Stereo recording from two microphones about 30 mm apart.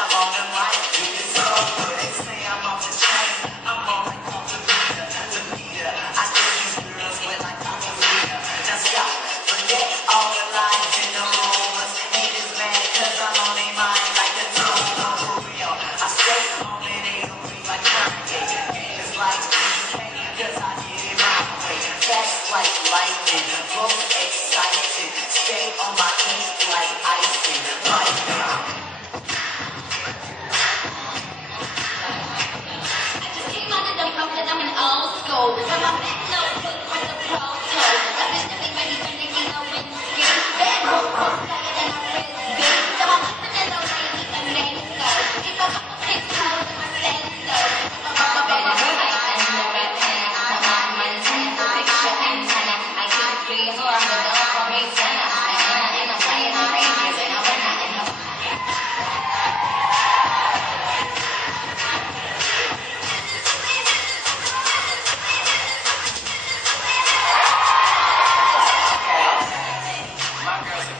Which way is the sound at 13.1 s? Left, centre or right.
Centre.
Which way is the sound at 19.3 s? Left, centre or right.
Centre.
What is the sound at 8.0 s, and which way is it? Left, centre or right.
Music, centre.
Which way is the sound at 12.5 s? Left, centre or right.
Centre.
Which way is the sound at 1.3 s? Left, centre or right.
Centre.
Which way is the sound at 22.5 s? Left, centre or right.
Centre.